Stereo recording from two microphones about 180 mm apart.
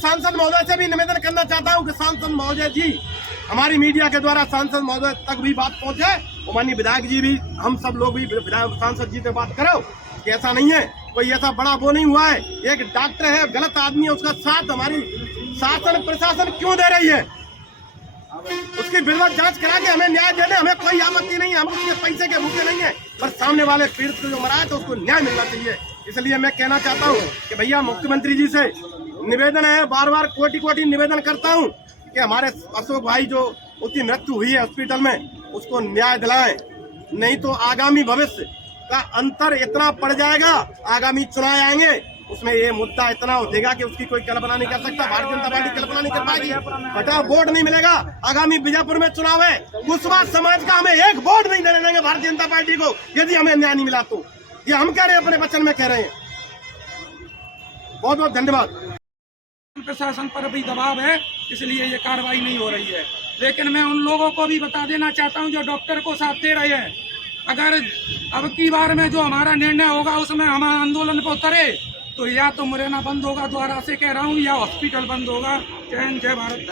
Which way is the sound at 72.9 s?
15° left (ahead or behind).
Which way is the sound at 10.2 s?
15° left (ahead or behind).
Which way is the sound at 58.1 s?
15° left (ahead or behind).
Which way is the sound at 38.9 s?
15° left (ahead or behind).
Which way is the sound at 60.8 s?
15° left (ahead or behind).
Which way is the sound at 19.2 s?
20° left (ahead or behind).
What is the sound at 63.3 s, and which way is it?
A man's voice, 15° left (ahead or behind).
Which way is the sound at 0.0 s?
20° left (ahead or behind).